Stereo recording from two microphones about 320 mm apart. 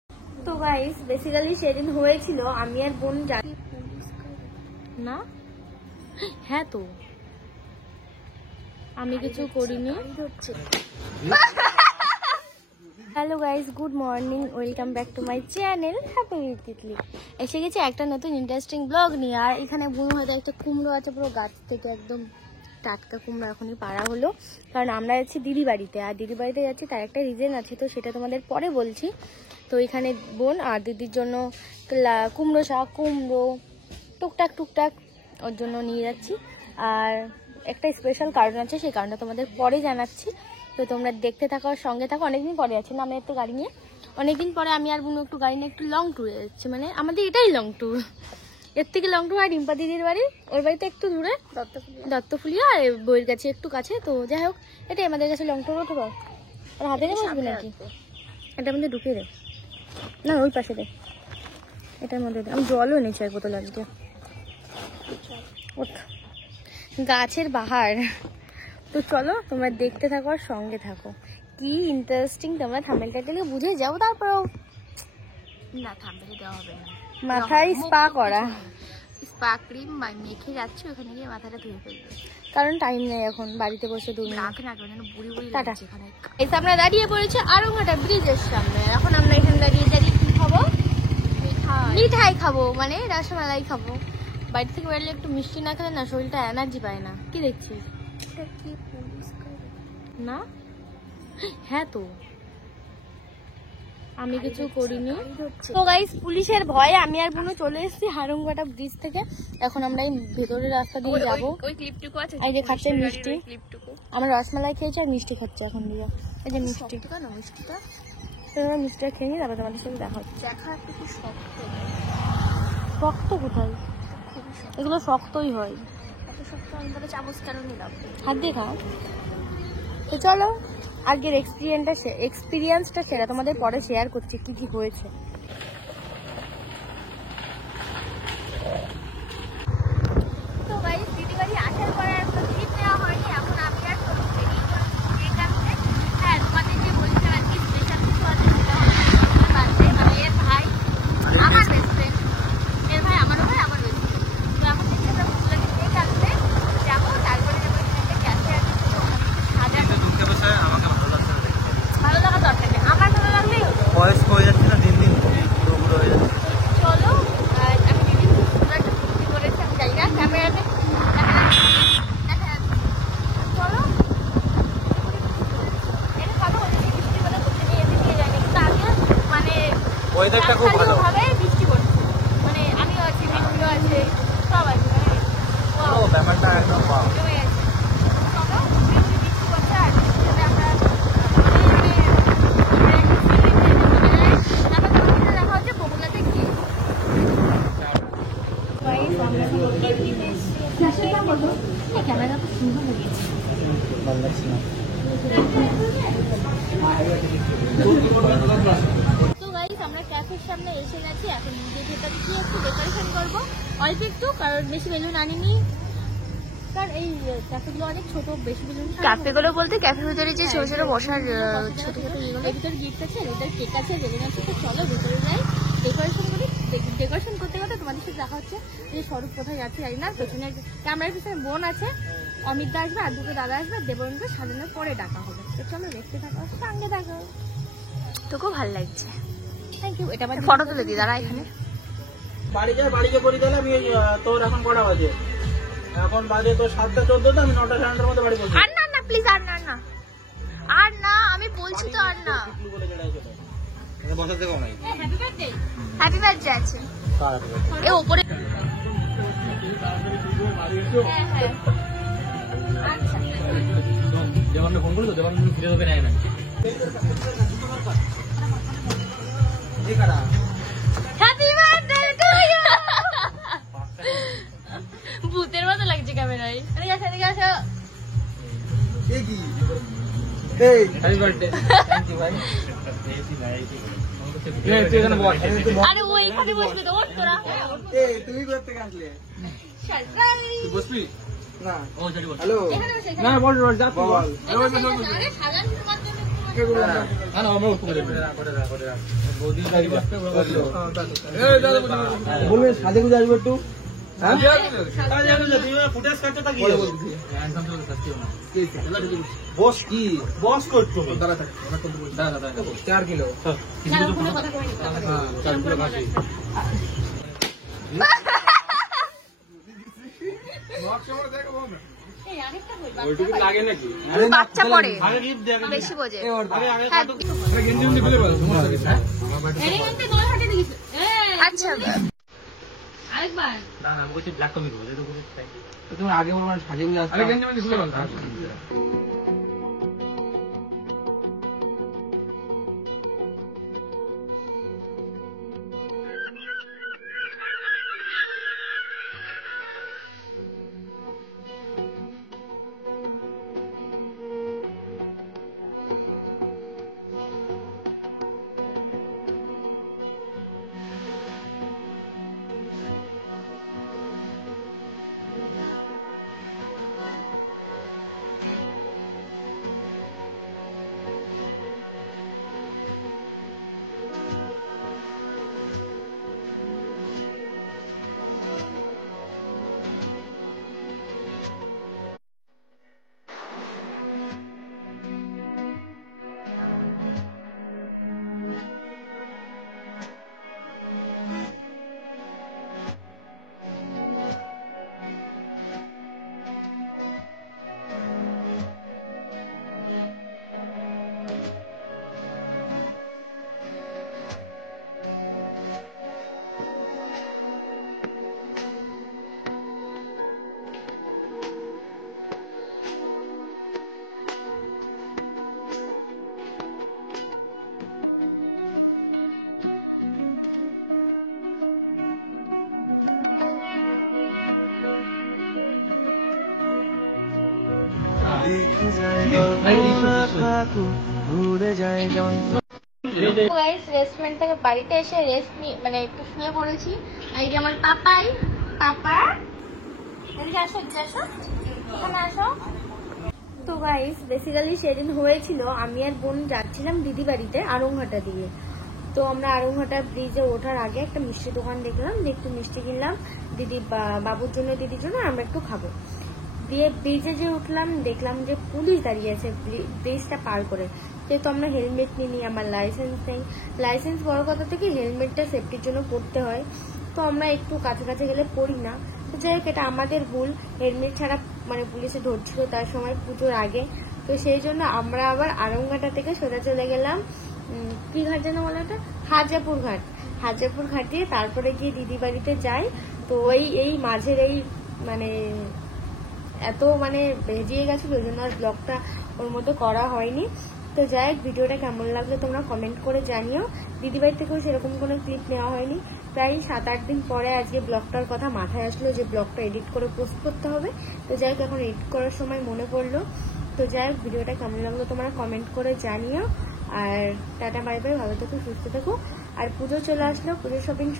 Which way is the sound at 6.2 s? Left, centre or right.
Centre.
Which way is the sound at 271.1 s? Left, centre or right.
Centre.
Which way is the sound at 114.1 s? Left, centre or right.
Centre.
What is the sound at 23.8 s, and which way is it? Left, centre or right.
A woman's voice, centre.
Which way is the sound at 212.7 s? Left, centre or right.
Centre.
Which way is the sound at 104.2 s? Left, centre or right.
Centre.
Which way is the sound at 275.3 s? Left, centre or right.
Centre.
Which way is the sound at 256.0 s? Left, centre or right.
Centre.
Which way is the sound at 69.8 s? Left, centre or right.
Centre.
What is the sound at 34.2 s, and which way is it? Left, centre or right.
A woman's voice, centre.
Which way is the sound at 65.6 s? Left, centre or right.
Centre.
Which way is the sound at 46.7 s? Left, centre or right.
Centre.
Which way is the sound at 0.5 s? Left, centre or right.
Centre.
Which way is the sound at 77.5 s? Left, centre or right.
Centre.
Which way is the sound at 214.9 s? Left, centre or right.
Centre.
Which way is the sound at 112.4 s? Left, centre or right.
Centre.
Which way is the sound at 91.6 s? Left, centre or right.
Centre.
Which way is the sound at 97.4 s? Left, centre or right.
Centre.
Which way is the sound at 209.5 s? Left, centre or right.
Centre.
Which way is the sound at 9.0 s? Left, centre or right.
Centre.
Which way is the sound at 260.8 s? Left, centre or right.
Centre.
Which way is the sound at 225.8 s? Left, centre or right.
Centre.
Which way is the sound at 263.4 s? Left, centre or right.
Centre.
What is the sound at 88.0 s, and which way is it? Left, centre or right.
A woman's voice, centre.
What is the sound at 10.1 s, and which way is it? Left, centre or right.
A woman's voice, centre.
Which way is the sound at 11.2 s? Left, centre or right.
Centre.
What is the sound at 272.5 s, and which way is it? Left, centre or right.
Snicker, centre.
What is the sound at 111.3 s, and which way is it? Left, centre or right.
Speech, centre.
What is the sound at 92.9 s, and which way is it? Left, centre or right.
Speech, centre.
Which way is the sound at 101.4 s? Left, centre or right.
Centre.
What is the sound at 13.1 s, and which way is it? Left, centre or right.
A woman's voice, centre.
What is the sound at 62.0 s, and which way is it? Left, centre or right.
A woman's voice, centre.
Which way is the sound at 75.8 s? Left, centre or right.
Centre.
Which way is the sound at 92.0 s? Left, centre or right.
Centre.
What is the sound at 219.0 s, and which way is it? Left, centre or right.
Speech, centre.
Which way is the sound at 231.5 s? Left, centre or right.
Centre.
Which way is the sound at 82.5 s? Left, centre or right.
Centre.